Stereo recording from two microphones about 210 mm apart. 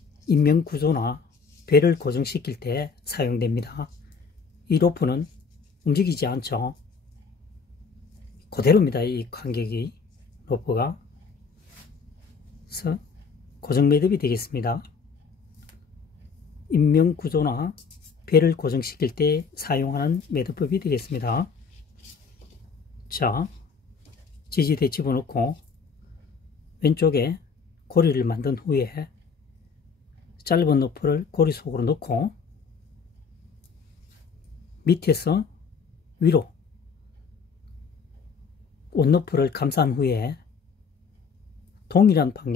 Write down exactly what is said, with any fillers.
인명구조나 배를 고정시킬 때 사용됩니다. 이 로프는 움직이지 않죠. 그대로입니다. 이 간격이 로프가. 그래서 고정 매듭이 되겠습니다. 인명구조나 배를 고정시킬 때 사용하는 매듭법이 되겠습니다. 자, 지지대 집어넣고 왼쪽에 고리를 만든 후에 짧은 로프를 고리 속으로 넣고 밑에서 위로 원로프를 감싼 후에 동일한 방향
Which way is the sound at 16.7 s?
45° left (ahead or behind).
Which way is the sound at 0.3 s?
45° left (ahead or behind).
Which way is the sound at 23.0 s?
45° left (ahead or behind).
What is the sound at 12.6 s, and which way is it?
Speech, 50° left (ahead or behind).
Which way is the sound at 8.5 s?
50° left (ahead or behind).